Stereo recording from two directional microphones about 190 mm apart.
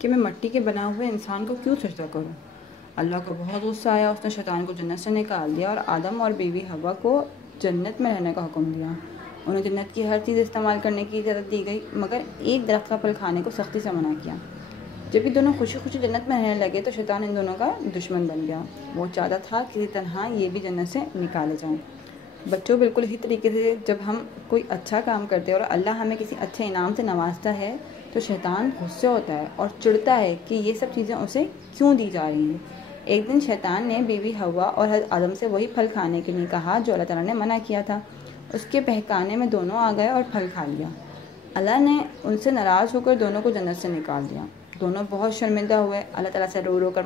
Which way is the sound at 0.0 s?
30° left (ahead or behind).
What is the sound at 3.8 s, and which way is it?
A woman's voice, 35° left (ahead or behind).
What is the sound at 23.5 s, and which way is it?
A woman's voice, 25° left (ahead or behind).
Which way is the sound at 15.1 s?
25° left (ahead or behind).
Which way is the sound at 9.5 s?
25° left (ahead or behind).